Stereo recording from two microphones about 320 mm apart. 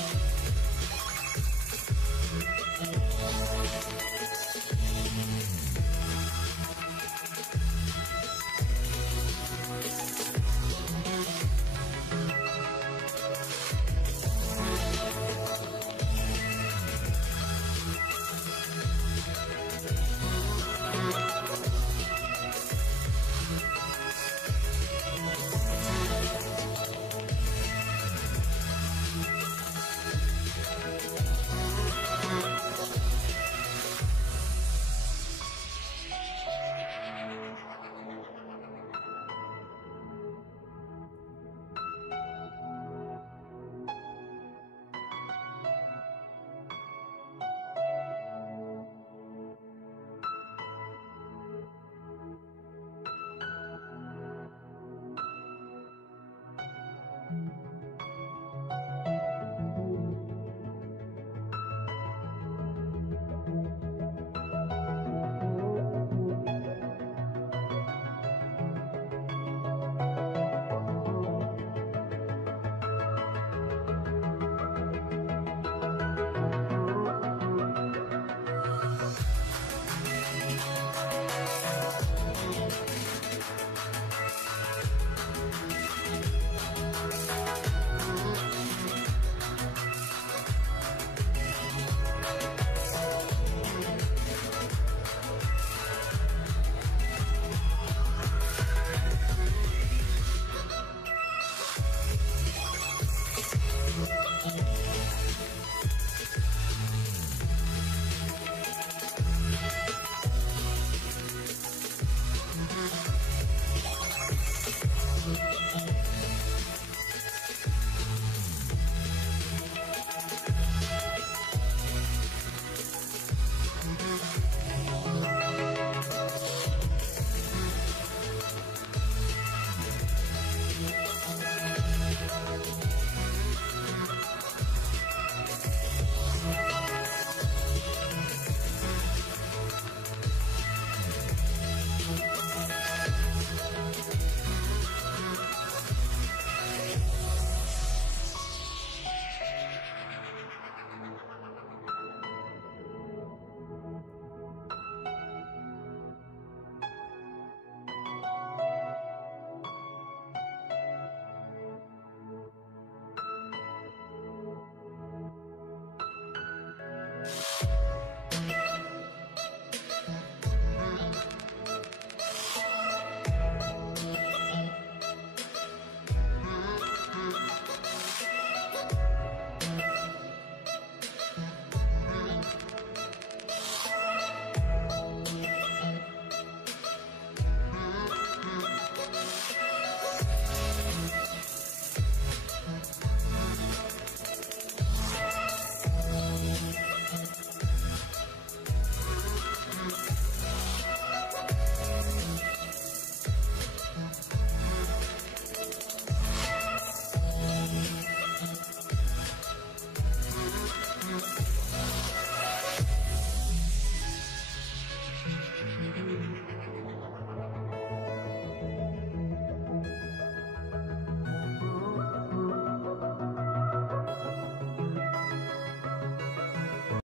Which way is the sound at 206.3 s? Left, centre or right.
Centre.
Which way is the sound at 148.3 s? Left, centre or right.
Centre.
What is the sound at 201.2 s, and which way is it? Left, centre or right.
Music, centre.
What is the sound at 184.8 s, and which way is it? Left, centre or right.
Music, centre.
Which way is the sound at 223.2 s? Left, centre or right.
Centre.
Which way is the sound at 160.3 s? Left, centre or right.
Left.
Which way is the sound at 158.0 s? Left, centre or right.
Centre.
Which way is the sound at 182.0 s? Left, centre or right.
Right.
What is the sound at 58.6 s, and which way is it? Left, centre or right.
Music, centre.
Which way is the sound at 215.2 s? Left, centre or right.
Right.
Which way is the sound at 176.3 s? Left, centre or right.
Left.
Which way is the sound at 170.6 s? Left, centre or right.
Right.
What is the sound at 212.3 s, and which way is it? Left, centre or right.
Music, centre.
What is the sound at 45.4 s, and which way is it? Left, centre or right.
Music, right.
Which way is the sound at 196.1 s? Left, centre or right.
Centre.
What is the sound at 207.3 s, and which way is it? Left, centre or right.
Music, centre.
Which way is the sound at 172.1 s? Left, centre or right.
Right.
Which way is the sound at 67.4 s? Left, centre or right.
Right.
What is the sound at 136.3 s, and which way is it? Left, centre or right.
Music, centre.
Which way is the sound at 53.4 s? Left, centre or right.
Centre.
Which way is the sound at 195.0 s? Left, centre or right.
Centre.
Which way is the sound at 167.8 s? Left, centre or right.
Centre.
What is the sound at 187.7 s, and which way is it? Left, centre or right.
Music, left.